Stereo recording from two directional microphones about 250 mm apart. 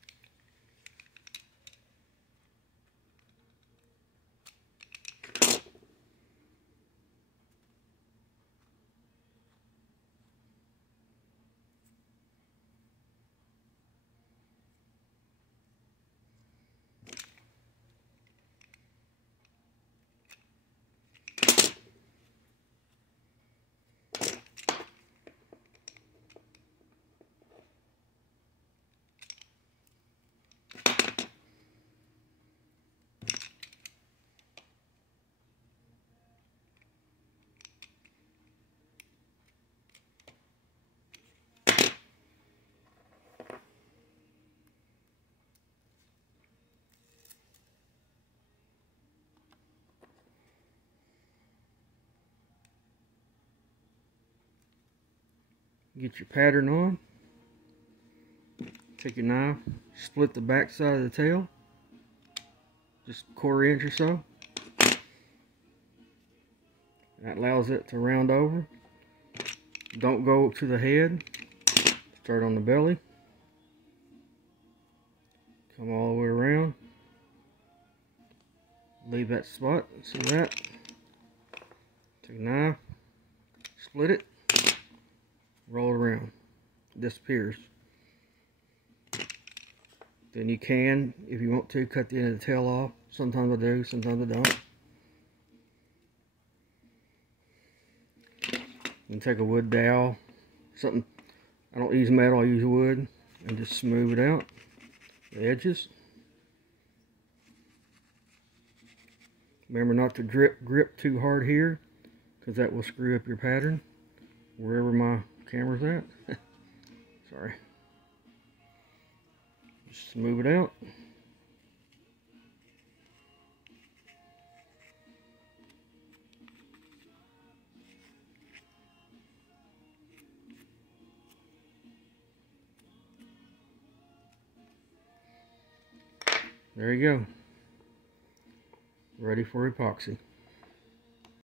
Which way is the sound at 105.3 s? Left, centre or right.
Right.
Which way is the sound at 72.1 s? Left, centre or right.
Right.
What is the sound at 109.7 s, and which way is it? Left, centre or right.
Speech, right.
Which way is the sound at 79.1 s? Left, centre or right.
Right.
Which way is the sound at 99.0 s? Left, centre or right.
Right.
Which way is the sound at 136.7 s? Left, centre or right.
Right.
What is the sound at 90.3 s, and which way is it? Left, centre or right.
Speech, right.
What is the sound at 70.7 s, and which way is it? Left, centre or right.
Speech, right.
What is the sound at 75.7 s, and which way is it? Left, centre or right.
Speech, right.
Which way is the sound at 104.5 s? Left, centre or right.
Centre.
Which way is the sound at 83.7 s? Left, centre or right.
Right.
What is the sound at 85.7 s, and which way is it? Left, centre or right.
Speech, right.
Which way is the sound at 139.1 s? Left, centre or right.
Right.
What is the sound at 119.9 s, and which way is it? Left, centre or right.
Speech, right.